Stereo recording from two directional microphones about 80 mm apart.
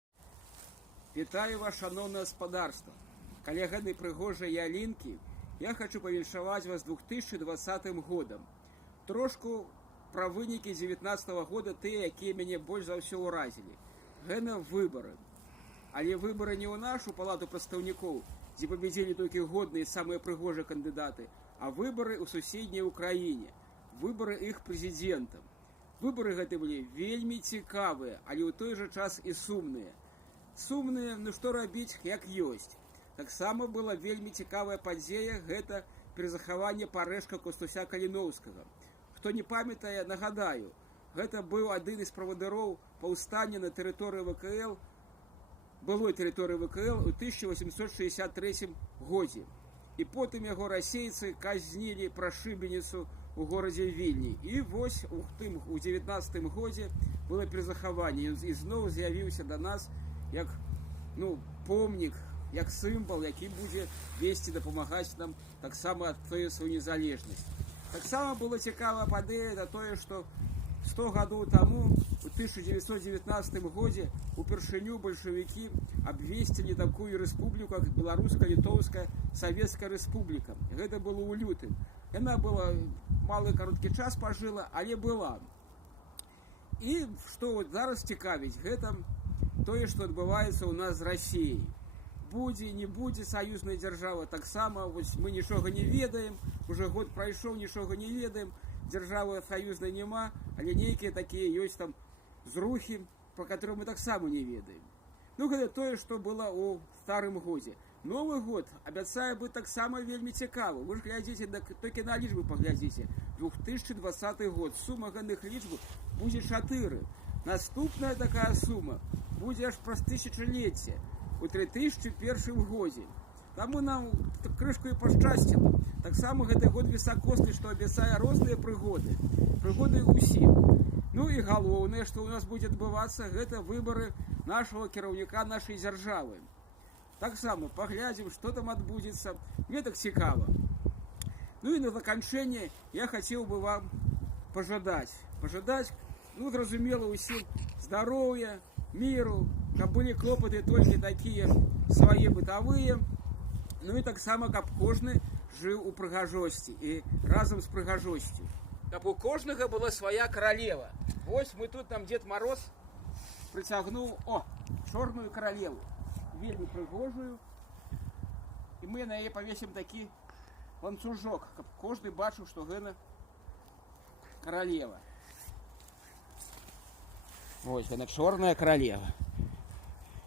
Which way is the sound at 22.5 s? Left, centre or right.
Left.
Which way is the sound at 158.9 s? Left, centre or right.
Centre.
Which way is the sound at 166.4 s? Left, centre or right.
Centre.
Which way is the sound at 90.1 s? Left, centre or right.
Left.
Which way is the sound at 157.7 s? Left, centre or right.
Left.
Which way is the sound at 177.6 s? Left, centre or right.
Left.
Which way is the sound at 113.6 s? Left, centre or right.
Left.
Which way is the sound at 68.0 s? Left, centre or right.
Left.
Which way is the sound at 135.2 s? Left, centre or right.
Left.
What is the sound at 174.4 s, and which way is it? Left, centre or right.
Speech, left.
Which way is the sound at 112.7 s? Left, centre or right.
Left.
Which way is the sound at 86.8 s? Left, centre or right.
Left.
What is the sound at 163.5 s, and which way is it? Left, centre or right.
Speech, left.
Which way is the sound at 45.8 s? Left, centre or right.
Left.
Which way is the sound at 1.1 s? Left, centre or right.
Left.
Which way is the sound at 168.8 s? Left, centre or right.
Left.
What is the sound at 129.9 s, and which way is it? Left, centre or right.
Speech, left.